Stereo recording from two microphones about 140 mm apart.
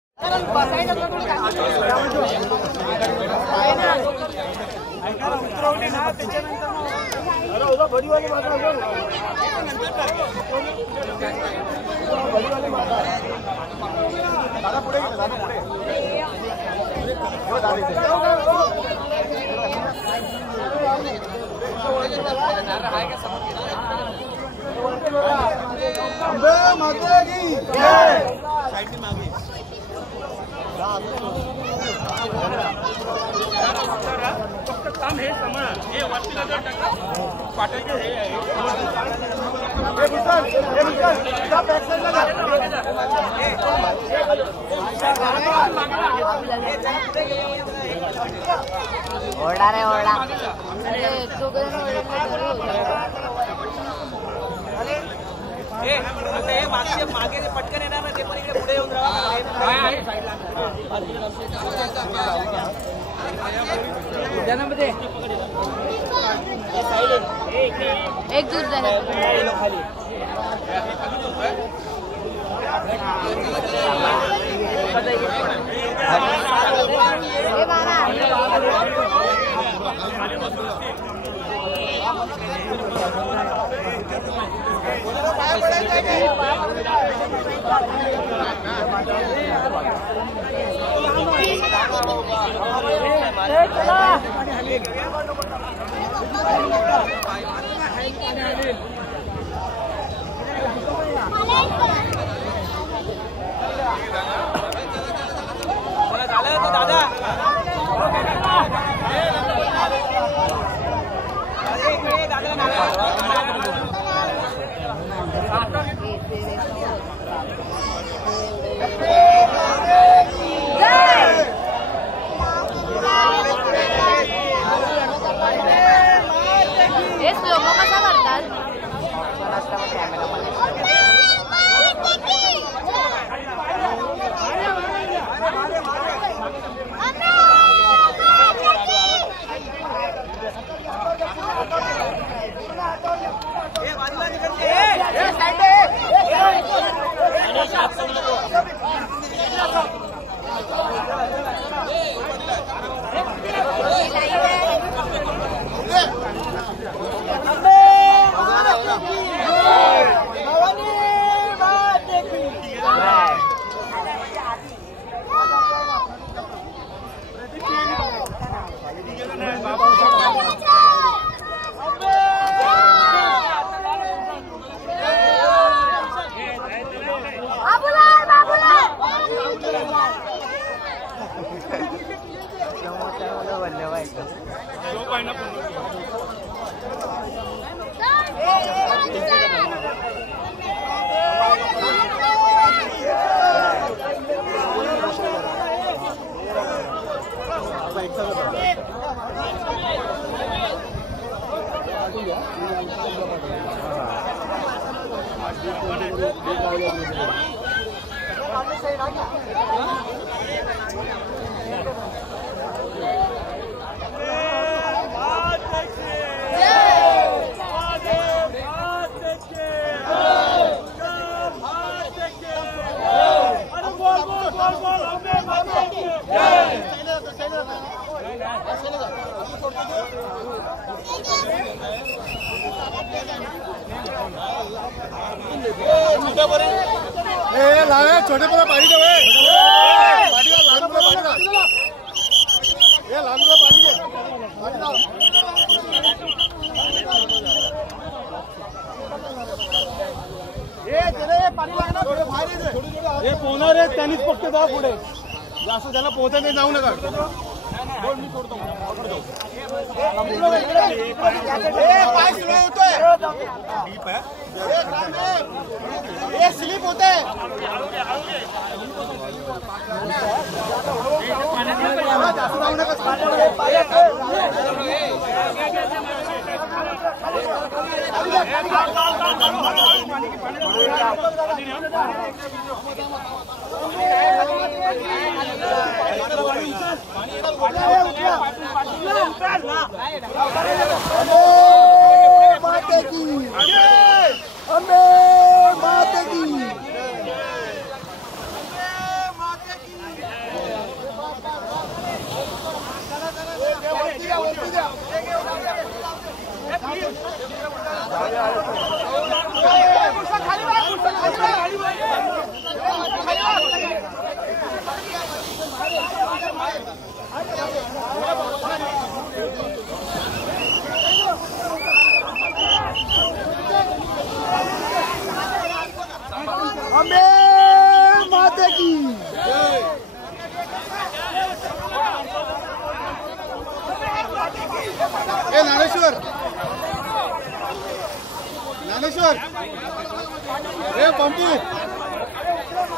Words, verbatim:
उतरवली ना त्याच्यानंतर अरे उद्या भडीवाली माता भडीवाली माता दादा पुढे दादा पुढे अंबे माता की जय साइड में मागे फक्त काम हे समान हे वरतीला जर टाकला पाटाचे हे आहे हे विशाल हे विशाल त्या बॅक साइडला जा ओरडा रे ओरडा अरे तू ए आता हे मागे मागे जे पटकन येणार ना ते पण इकडे पुढे येऊन राहा काय आहे साइडला जनामध्ये साइड एक दूर जाना खाली ए बाबा दादा छोटे पूरा पानी दे पानी का लाल पूरा पानी का ये लाल पूरा पानी दे पानी का ये चले पानी लागना थोडे बाहेर ये पोहणार आहे त्यांनीच फक्त जा पुढे जास्त त्याला पोहता नाही जाऊ नका बोल मी सोडतो पकड जाऊ ए पाय स्लो होतोय डीप आहे ये स्लिप होते हैं ज्ञानेश्वर ज्ञानेश्वर हे पंपू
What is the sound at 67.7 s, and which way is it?
Speech, 15° right (ahead or behind).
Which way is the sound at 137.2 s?
25° right (ahead or behind).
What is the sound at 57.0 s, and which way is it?
Speech, 15° left (ahead or behind).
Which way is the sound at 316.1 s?
10° left (ahead or behind).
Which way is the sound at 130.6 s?
25° left (ahead or behind).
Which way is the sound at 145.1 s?
10° left (ahead or behind).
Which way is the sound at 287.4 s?
40° left (ahead or behind).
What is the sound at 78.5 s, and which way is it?
Speech, 15° left (ahead or behind).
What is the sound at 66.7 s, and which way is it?
Speech, 5° left (ahead or behind).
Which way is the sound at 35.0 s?
10° right (ahead or behind).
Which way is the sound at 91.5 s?
65° left (ahead or behind).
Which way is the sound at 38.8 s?
15° left (ahead or behind).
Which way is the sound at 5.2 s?
20° left (ahead or behind).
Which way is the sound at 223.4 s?
20° left (ahead or behind).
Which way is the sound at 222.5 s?
40° left (ahead or behind).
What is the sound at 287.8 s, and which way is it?
Speech, 30° left (ahead or behind).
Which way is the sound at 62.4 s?
25° left (ahead or behind).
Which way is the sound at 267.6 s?
10° right (ahead or behind).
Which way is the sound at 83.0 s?
15° left (ahead or behind).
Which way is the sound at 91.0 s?
55° left (ahead or behind).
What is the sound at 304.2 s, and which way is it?
Chatter, 30° right (ahead or behind).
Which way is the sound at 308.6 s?
10° left (ahead or behind).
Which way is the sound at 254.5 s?
35° left (ahead or behind).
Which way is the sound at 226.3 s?
45° left (ahead or behind).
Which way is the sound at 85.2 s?
25° right (ahead or behind).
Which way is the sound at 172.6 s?
40° left (ahead or behind).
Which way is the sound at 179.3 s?
30° left (ahead or behind).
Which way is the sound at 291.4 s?
40° left (ahead or behind).